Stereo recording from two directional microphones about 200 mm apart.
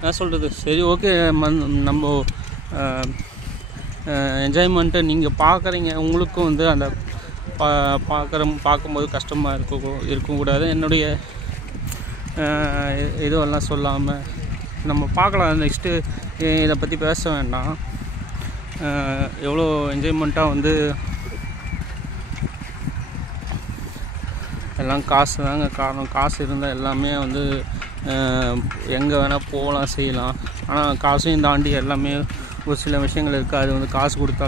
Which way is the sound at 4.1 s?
15° right (ahead or behind).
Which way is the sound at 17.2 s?
20° right (ahead or behind).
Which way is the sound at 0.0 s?
40° right (ahead or behind).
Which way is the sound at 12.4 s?
10° right (ahead or behind).